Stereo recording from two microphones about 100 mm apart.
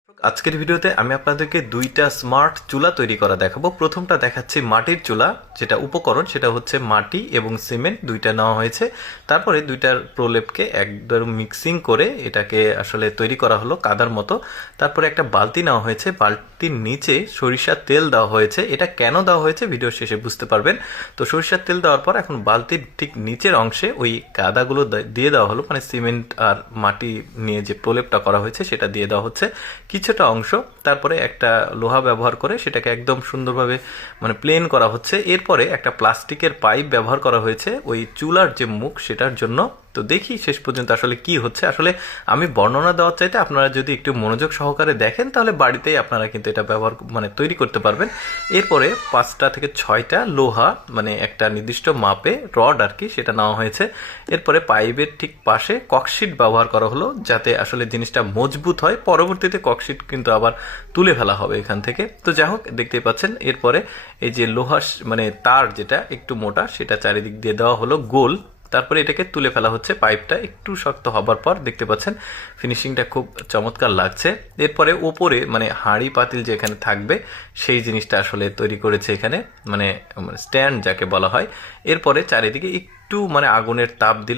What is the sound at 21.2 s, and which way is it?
Speech, 25° left (ahead or behind).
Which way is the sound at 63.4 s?
20° left (ahead or behind).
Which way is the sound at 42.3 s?
20° left (ahead or behind).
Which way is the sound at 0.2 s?
30° left (ahead or behind).